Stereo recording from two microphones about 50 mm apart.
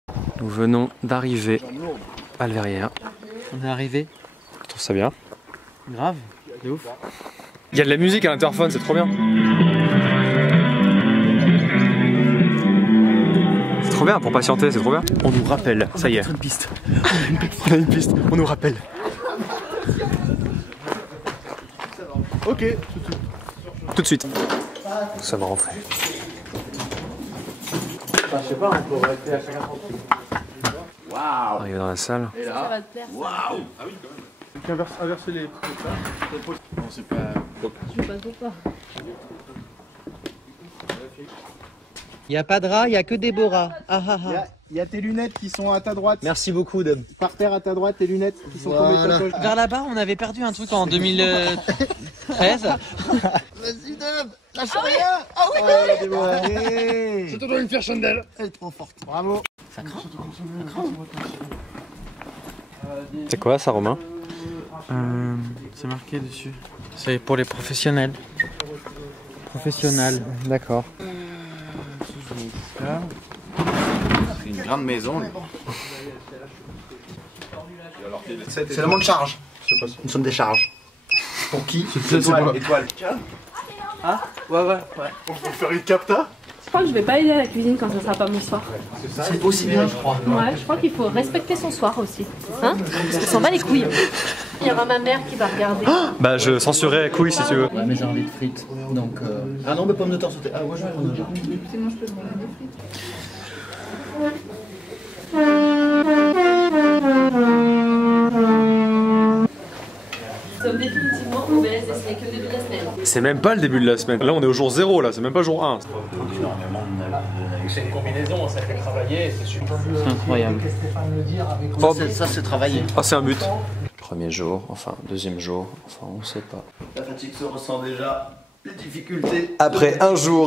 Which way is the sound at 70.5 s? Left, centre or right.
Right.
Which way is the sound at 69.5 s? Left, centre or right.
Left.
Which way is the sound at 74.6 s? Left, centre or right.
Left.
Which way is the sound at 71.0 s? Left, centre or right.
Centre.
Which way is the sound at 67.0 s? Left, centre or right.
Centre.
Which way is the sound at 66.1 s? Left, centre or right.
Left.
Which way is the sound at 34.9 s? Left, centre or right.
Left.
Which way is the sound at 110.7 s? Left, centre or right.
Right.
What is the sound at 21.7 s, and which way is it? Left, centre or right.
Speech, centre.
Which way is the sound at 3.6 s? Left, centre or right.
Centre.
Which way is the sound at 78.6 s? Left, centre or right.
Centre.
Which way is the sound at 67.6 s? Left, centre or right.
Centre.